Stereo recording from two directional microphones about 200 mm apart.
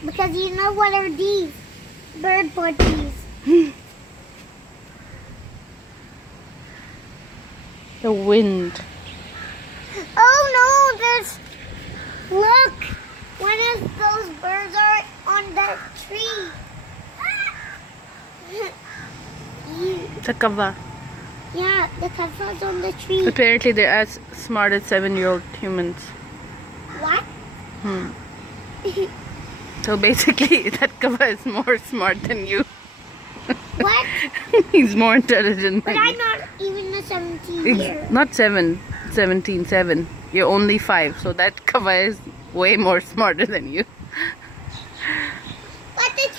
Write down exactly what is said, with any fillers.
Because you know what are these? Bird parties. The wind. Oh no, there's... Look! One of those birds are on that tree. The kava. Yeah, the kava's on the tree. Apparently they're as smart as seven-year-old humans. What? Hmm. So basically, that kava is more smart than you. What? He's more intelligent than you. But I'm not even a seventeen-year. Not seven. seventeen, seven. You're only five, so that kava is way more smarter than you. But the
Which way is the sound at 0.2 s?
20° right (ahead or behind).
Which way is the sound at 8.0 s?
10° left (ahead or behind).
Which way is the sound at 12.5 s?
25° right (ahead or behind).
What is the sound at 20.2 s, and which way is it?
Speech, 10° left (ahead or behind).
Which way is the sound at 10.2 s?
15° left (ahead or behind).